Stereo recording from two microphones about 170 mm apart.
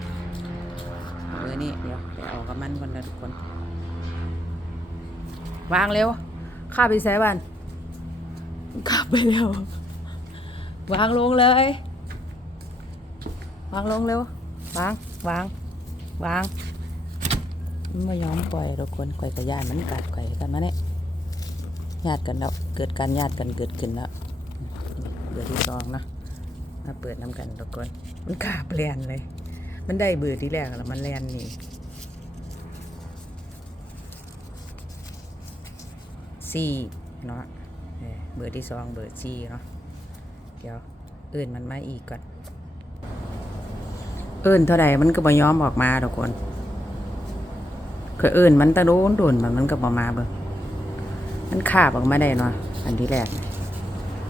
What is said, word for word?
เออนี่เดี๋ยวไปเอากับมันก่อนนะทุกคนวางเร็วข้าไปใส่วันกลับไปเร็ววางลงเลยวางลงเร็ววางวางวางไม่ยอมปล่อยทุกคนปล่อยกระยานมันกัดไข่กันมาเนี่ยญาติกันแล้วเกิดการญาติกันเกิดขึ้นแล้วเบอร์ที่สองนะมาเปิดน้ำกันทุกคนมันกาบแลนเลยมันได้เบอร์ที่แรกแล้วมันแลนนี่สี่เนาะเบอร์ที่สองเบอร์สี่เนาะเดี๋ยวเอื่นมันมาอีกก่อนเอื่นเท่าใดมันก็บ่ยอมออกมาทุกคนเคยเอื่นมันตะโดนโดนมันมันก็บ่มาเบิ่งมันขาบออกมาได้เนาะอันที่แรก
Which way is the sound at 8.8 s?
25° left (ahead or behind).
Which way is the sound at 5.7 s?
Centre (ahead or behind).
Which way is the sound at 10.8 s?
30° left (ahead or behind).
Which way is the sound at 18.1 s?
25° left (ahead or behind).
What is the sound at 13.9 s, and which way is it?
Speech, 20° left (ahead or behind).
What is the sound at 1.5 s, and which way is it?
Speech, centre (ahead or behind).